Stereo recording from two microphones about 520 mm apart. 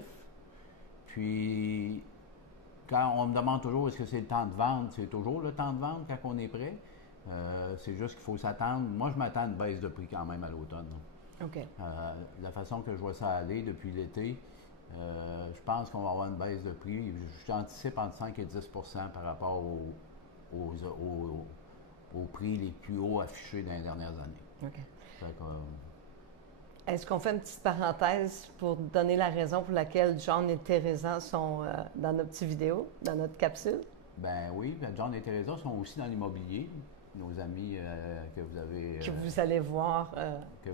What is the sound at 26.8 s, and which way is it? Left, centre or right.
A woman's voice, right.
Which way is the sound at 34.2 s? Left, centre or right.
Left.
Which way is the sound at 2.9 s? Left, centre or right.
Left.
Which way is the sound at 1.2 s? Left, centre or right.
Left.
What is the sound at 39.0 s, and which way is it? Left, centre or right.
Speech, right.